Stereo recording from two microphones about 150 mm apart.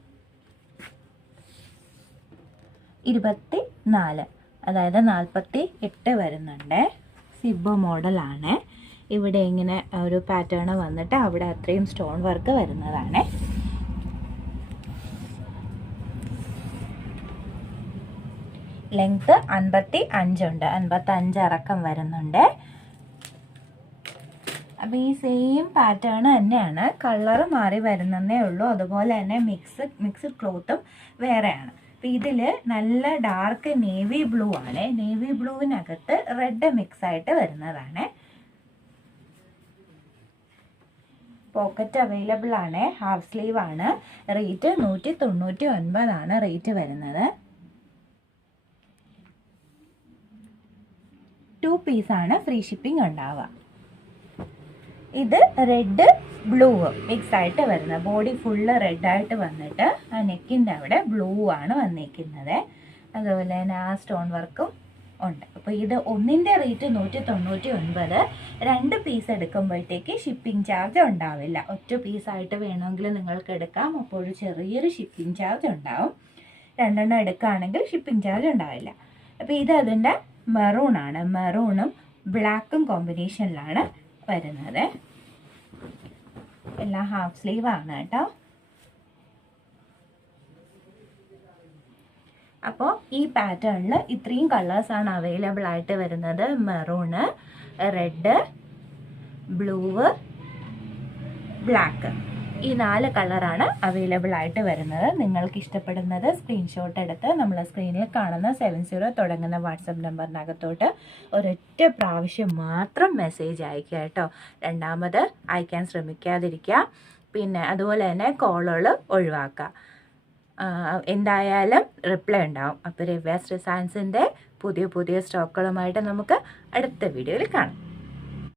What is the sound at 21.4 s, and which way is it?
A woman's voice, 10° left (ahead or behind).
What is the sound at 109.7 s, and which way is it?
Speech, 20° right (ahead or behind).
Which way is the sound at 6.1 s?
45° right (ahead or behind).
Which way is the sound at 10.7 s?
60° right (ahead or behind).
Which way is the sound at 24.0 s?
80° right.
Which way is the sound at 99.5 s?
10° right (ahead or behind).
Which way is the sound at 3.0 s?
25° right (ahead or behind).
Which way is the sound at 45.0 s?
40° right (ahead or behind).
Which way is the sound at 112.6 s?
25° right (ahead or behind).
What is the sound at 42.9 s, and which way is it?
A woman's voice, 20° right (ahead or behind).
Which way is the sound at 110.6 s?
40° right (ahead or behind).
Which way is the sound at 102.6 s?
10° right (ahead or behind).